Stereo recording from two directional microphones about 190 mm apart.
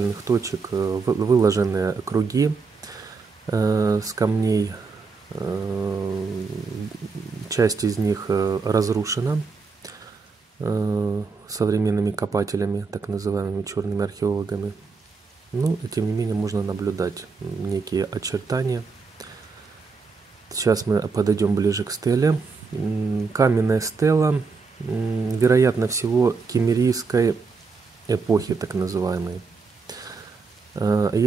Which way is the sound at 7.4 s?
20° right (ahead or behind).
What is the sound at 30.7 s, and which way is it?
Speech, 15° right (ahead or behind).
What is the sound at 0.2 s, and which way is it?
Speech, 15° right (ahead or behind).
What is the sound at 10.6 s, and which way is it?
Speech, 15° right (ahead or behind).